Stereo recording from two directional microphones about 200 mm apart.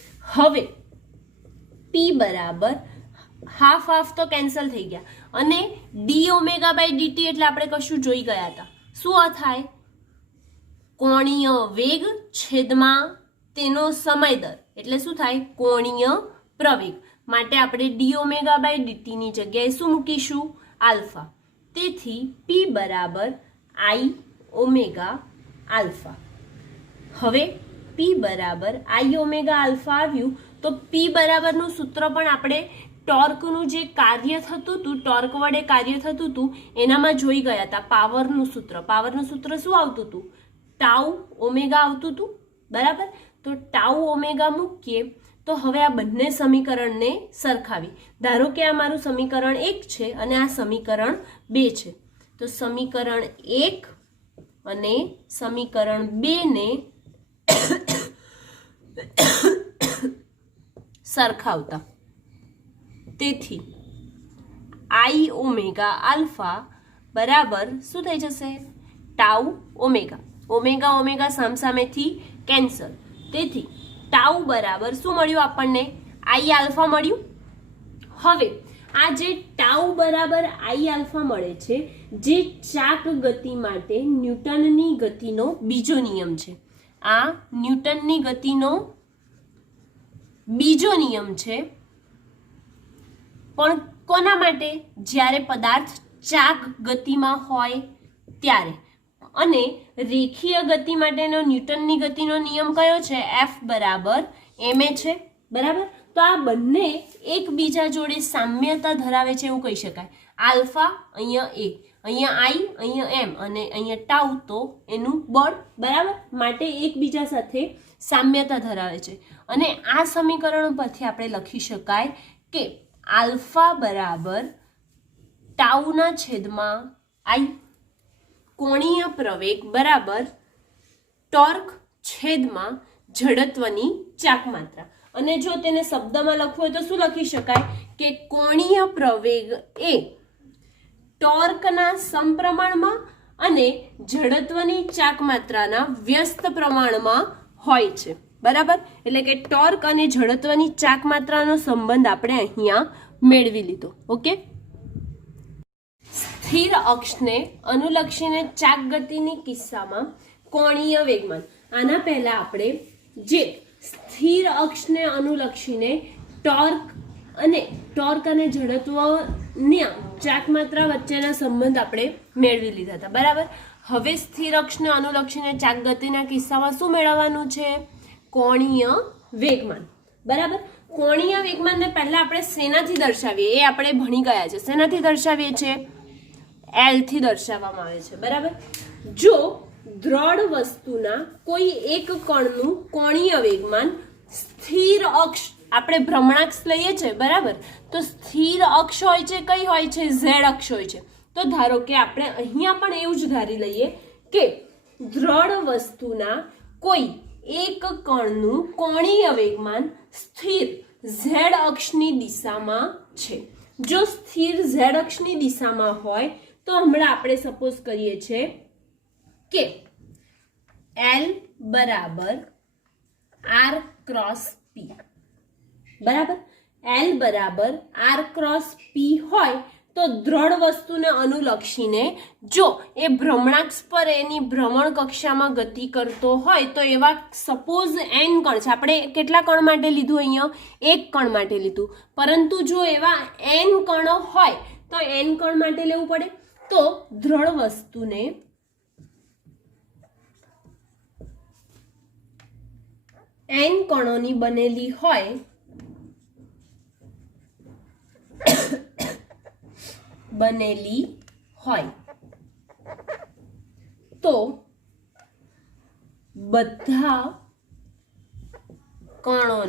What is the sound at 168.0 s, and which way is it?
A woman's voice, 55° left (ahead or behind).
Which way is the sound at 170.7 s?
50° left (ahead or behind).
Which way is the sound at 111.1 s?
Centre (ahead or behind).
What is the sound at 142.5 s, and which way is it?
A woman's voice, 25° left (ahead or behind).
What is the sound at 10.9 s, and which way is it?
A woman's voice, 25° left (ahead or behind).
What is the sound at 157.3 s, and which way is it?
A woman's voice, 30° left (ahead or behind).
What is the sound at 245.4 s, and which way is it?
Speech, 45° left (ahead or behind).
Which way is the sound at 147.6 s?
Centre (ahead or behind).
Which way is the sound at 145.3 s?
15° left (ahead or behind).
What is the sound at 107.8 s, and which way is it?
A woman's voice, centre (ahead or behind).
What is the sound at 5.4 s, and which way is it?
A woman's voice, 30° left (ahead or behind).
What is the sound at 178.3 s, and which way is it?
A woman's voice, 45° left (ahead or behind).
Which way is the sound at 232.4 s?
10° left (ahead or behind).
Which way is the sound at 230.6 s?
40° left (ahead or behind).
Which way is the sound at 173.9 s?
40° left (ahead or behind).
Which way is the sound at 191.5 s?
40° left (ahead or behind).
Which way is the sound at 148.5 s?
15° left (ahead or behind).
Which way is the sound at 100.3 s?
5° left (ahead or behind).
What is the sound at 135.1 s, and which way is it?
A woman's voice, 35° left (ahead or behind).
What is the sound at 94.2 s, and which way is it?
A woman's voice, centre (ahead or behind).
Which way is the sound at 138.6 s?
10° left (ahead or behind).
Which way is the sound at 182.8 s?
10° left (ahead or behind).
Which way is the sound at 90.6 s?
Centre (ahead or behind).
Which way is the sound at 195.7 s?
15° left (ahead or behind).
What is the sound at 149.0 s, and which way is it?
A woman's voice, 40° left (ahead or behind).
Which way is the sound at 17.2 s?
30° left (ahead or behind).